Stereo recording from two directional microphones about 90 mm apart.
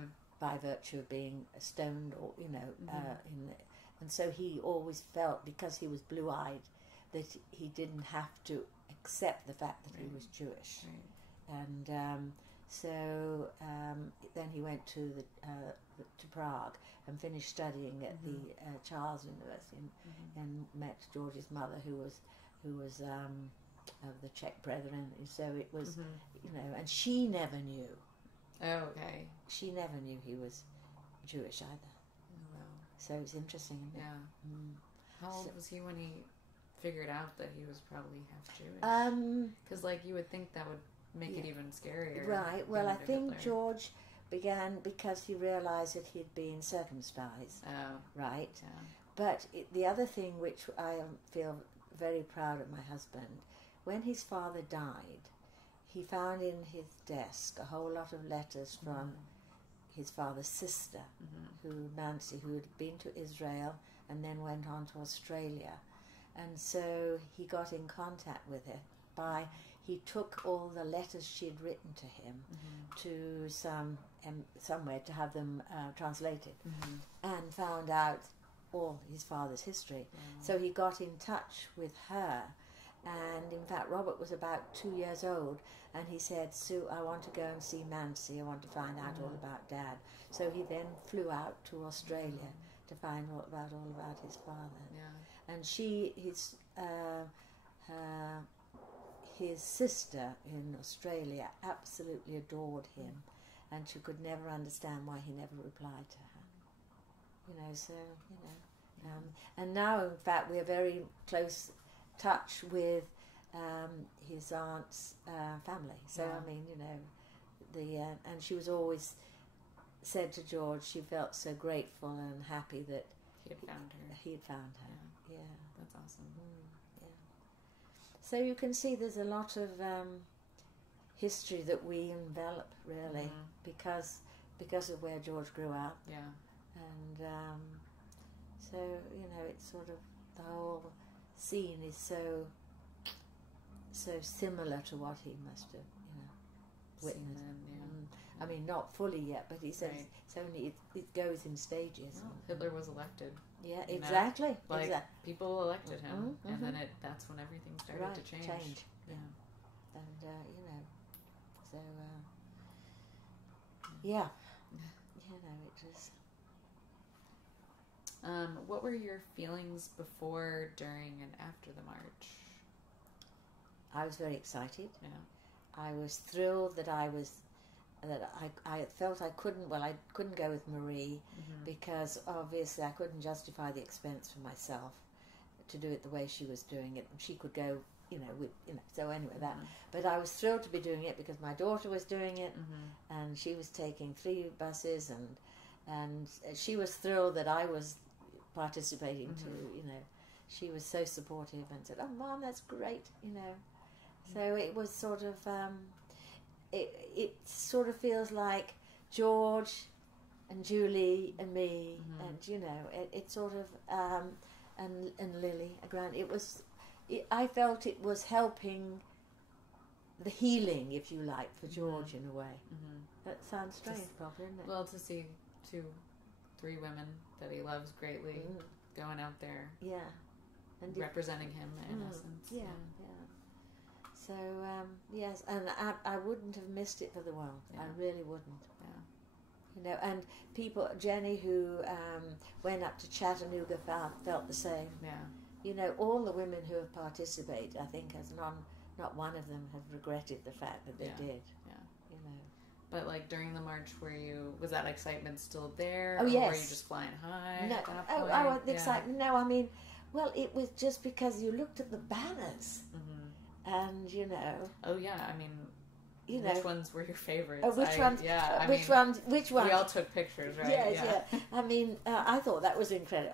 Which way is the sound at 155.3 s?
40° left (ahead or behind).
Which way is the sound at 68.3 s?
40° right (ahead or behind).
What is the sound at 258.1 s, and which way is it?
A woman's voice, 35° right (ahead or behind).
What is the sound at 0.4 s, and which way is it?
Speech, 40° right (ahead or behind).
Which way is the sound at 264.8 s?
40° left (ahead or behind).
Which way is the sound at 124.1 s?
35° right (ahead or behind).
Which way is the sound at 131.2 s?
40° right (ahead or behind).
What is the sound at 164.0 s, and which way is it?
A woman's voice, 40° right (ahead or behind).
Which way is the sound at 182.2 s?
35° right (ahead or behind).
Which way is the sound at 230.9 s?
40° left (ahead or behind).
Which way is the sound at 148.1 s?
40° right (ahead or behind).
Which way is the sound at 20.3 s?
35° right (ahead or behind).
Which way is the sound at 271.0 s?
40° right (ahead or behind).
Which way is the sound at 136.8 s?
40° right (ahead or behind).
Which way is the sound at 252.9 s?
40° left (ahead or behind).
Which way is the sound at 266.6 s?
40° left (ahead or behind).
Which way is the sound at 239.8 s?
40° right (ahead or behind).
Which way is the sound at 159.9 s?
40° right (ahead or behind).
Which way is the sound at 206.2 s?
40° right (ahead or behind).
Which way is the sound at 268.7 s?
40° right (ahead or behind).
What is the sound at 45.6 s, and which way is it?
Speech, 35° right (ahead or behind).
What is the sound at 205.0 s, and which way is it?
Speech, 40° right (ahead or behind).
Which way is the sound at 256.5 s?
40° left (ahead or behind).